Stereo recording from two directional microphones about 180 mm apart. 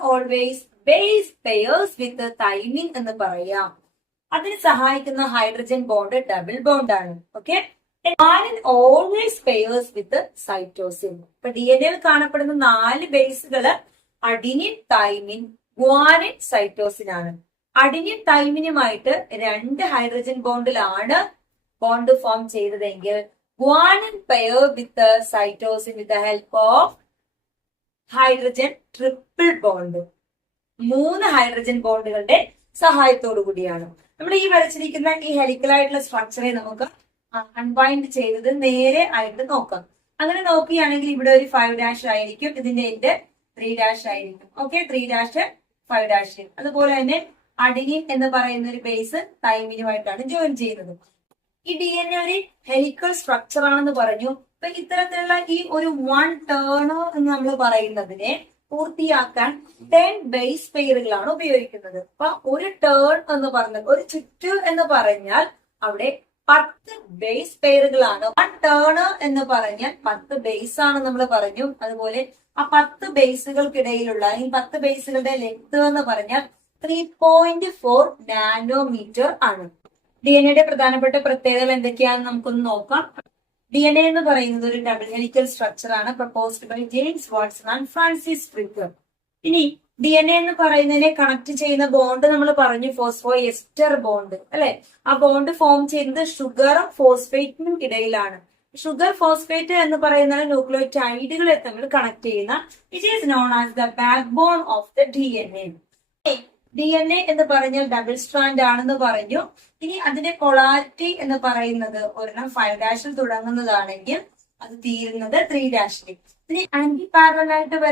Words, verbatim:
Always base pairs with thymine എന്ന് പറയാം. അതിന് സഹായിക്കുന്ന ഹൈഡ്രജൻ ബോണ്ട് ഡബിൾ ബോണ്ട് ആണ്. Okay, always pairs with cytosine. ഇപ്പൊ ഡി എൻ എയിൽ കാണപ്പെടുന്ന നാല് ബേസുകള് അഡിനിൻ, തൈമിൻ, ഗ്വാനിൻ, സൈറ്റോസിൻ ആണ്. അഡിനിൻ തൈമിനുമായിട്ട് രണ്ട് hydrogen ബോണ്ടിലാണ് bond form ചെയ്തതെങ്കിൽ guanine pair with cytosine with the help of hydrogen triple bond, മൂന്ന് ഹൈഡ്രജൻ ബോണ്ടുകളുടെ സഹായത്തോടു കൂടിയാണ്. നമ്മൾ ഈ വരച്ചിരിക്കുന്ന ഈ ഹെലിക്കലായിട്ടുള്ള സ്ട്രക്ചറെ നമുക്ക് അൺബൈൻഡ് ചെയ്തത് നേരെ ആയിട്ട് നോക്കാം. അങ്ങനെ നോക്കുകയാണെങ്കിൽ ഇവിടെ ഒരു ഫൈവ് ഡാഷ് ആയിരിക്കും, ഇതിന്റെ എൻഡ് ത്രീ ഡാഷ് ആയിരിക്കും. Okay, three dash five dash. അതുപോലെ തന്നെ അഡിനിൻ എന്ന് പറയുന്ന ഒരു ബേസ് തൈമിനുമായിട്ടാണ് ജോയിൻ ചെയ്യുന്നത്. ഈ ഡി എൻ എ ഒരു ഹെലിക്കൽ സ്ട്രക്ചർ ആണെന്ന് പറഞ്ഞു. അപ്പൊ ഇത്തരത്തിലുള്ള ഈ ഒരു വൺ ടേൺ എന്ന് നമ്മൾ പറയുന്നതിനെ പൂർത്തിയാക്കാൻ ടെൻ ബേസ് പെയറുകളാണ് ഉപയോഗിക്കുന്നത്. അപ്പൊ ഒരു ടേൺ എന്ന് പറഞ്ഞത്, ഒരു ചുറ്റു എന്ന് പറഞ്ഞാൽ അവിടെ പത്ത് ബേസ് പെയറുകളാണ്. വൺ ടേൺ എന്ന് പറഞ്ഞാൽ പത്ത് ബേസ് ആണ് നമ്മൾ പറഞ്ഞു. അതുപോലെ ആ പത്ത് ബേസുകൾക്കിടയിലുള്ള ഈ പത്ത് ബേസുകളുടെ ലെങ്ത് എന്ന് പറഞ്ഞാൽ ത്രീ പോയിന്റ് ഫോർ നാനോമീറ്റർ ആണ്. ഡി എൻ എയുടെ പ്രധാനപ്പെട്ട പ്രത്യേകതകൾ എന്തൊക്കെയാണെന്ന് നമുക്കൊന്ന് നോക്കാം. ഡി എൻ എ എന്ന് പറയുന്നത് ഒരു ഡബിൾ ഹെലിക്കൽ സ്ട്രക്ചർ ആണ്, proposed by James Watson and Francis ഫ്രിക്കർ. ഇനി ഡി എൻ എ എന്ന് പറയുന്നതിനെ കണക്ട് ചെയ്യുന്ന ബോണ്ട് നമ്മൾ പറഞ്ഞു ഫോസ്ഫോ എസ്റ്റർ ബോണ്ട് അല്ലെ. ആ ബോണ്ട് ഫോം ചെയ്യുന്നത് ഷുഗറും ഫോസ്ഫേറ്റിനും ഇടയിലാണ്. ഷുഗർ ഫോസ്ഫേറ്റ് എന്ന് പറയുന്ന ന്യൂക്ലിയോടൈഡുകളെ തമ്മിൽ കണക്ട് ചെയ്യുന്ന it is known as the back bone of the D N A. D N A എന്ന് പറഞ്ഞാൽ ഡബിൾ സ്ട്രാൻഡ് ആണെന്ന് പറഞ്ഞു. ഇനി അതിന്റെ പൊളാരിറ്റി എന്ന് പറയുന്നത് ഒരെണ്ണം ഫൈവ് ഡാഷിൽ തുടങ്ങുന്നതാണെങ്കിൽ അത് തീരുന്നത് ത്രീ ഡാഷിൽ. ഇനി ആന്റി പാരലൽ ആയിട്ട്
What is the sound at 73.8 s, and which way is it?
Speech, 10° right (ahead or behind).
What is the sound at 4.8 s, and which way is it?
A woman's voice, 10° right (ahead or behind).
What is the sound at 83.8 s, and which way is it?
Speech, 15° right (ahead or behind).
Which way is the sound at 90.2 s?
15° right (ahead or behind).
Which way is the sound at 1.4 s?
10° right (ahead or behind).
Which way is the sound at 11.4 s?
15° right (ahead or behind).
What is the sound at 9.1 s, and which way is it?
A woman's voice, 10° right (ahead or behind).